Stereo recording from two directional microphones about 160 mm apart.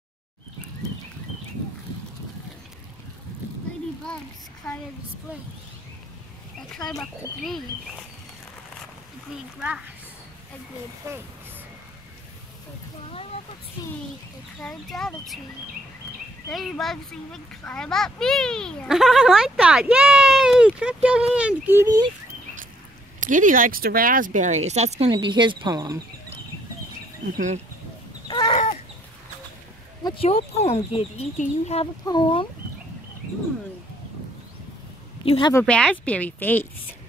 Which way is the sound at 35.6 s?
5° left (ahead or behind).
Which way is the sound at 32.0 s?
30° left (ahead or behind).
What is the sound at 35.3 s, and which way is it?
Speech, 30° left (ahead or behind).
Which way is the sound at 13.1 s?
35° left (ahead or behind).